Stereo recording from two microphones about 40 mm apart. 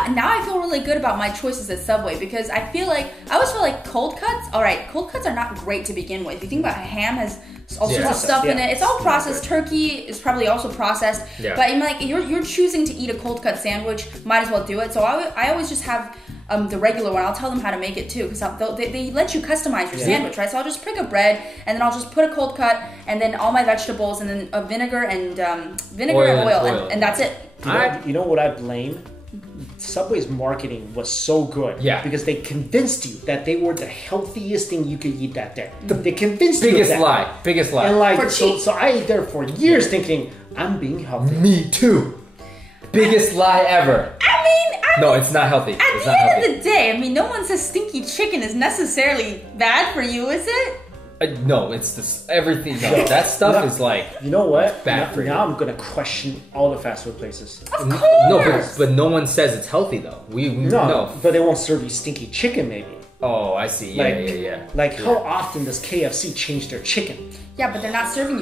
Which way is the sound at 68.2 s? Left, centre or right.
Right.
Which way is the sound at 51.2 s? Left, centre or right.
Right.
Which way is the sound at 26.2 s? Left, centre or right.
Right.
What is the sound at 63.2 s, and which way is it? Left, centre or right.
Speech, right.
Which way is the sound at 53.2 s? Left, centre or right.
Right.